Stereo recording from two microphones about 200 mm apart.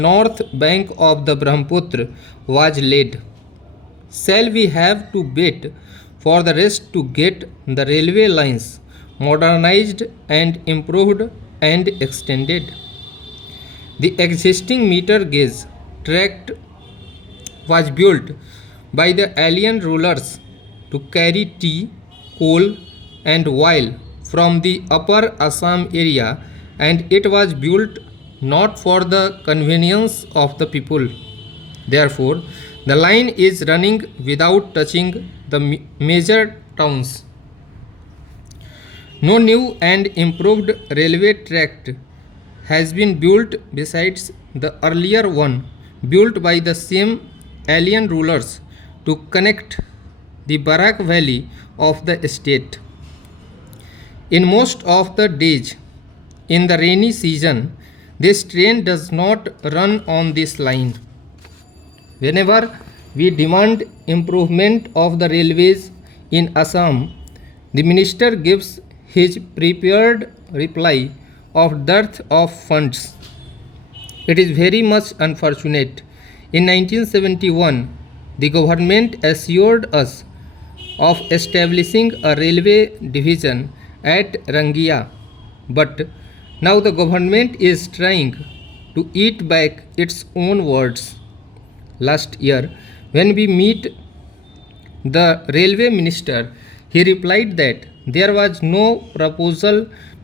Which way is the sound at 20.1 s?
75° left (ahead or behind).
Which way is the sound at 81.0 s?
60° left (ahead or behind).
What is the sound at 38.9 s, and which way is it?
Speech, 60° left (ahead or behind).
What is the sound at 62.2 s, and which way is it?
Speech, 55° left (ahead or behind).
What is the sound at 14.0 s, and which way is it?
A man's voice, 70° left (ahead or behind).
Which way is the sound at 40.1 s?
60° left (ahead or behind).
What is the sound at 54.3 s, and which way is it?
Speech, 60° left (ahead or behind).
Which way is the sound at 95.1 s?
60° left (ahead or behind).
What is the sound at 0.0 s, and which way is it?
Speech, 70° left (ahead or behind).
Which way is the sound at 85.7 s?
50° left (ahead or behind).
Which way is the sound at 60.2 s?
60° left (ahead or behind).